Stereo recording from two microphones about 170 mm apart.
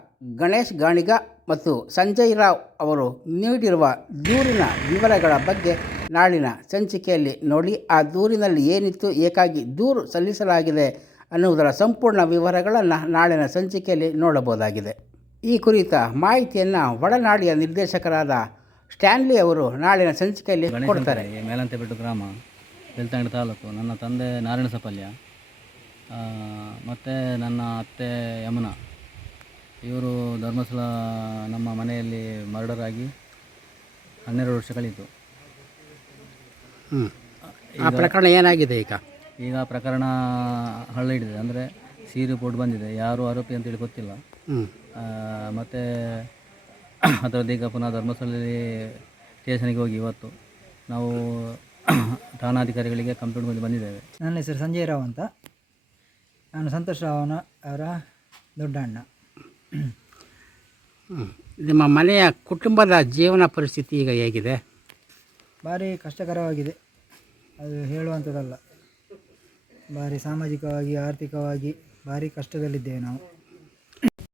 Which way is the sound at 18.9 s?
15° left (ahead or behind).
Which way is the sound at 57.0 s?
10° right (ahead or behind).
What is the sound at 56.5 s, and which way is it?
Speech, 10° right (ahead or behind).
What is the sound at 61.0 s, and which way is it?
Speech, 10° right (ahead or behind).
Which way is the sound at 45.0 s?
Centre (ahead or behind).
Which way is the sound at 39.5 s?
Centre (ahead or behind).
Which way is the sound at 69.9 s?
10° right (ahead or behind).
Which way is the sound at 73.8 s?
5° right (ahead or behind).